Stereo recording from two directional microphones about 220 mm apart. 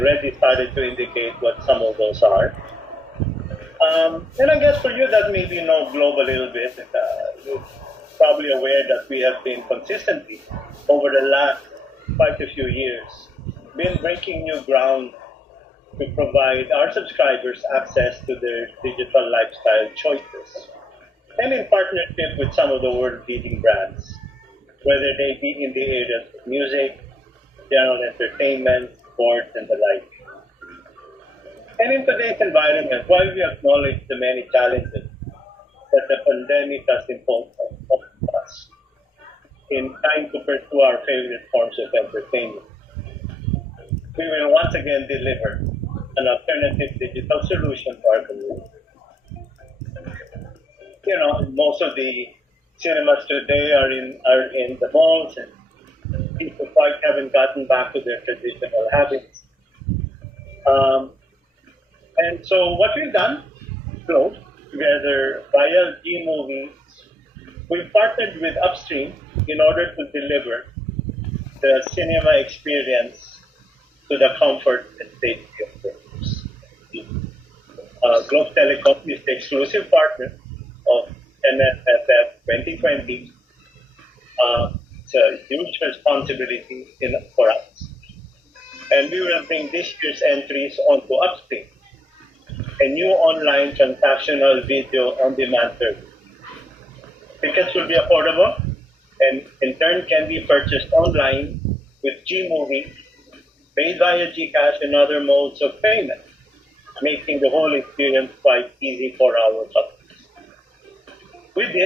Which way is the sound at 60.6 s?
5° right (ahead or behind).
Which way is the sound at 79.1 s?
25° right (ahead or behind).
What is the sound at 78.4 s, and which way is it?
Speech, 5° left (ahead or behind).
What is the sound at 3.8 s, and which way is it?
A man's voice, 5° right (ahead or behind).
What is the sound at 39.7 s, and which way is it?
A man's voice, 15° right (ahead or behind).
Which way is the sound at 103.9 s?
Centre (ahead or behind).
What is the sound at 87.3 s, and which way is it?
Speech, 5° left (ahead or behind).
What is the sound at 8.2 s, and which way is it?
A man's voice, 10° right (ahead or behind).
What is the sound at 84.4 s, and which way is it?
Speech, 5° left (ahead or behind).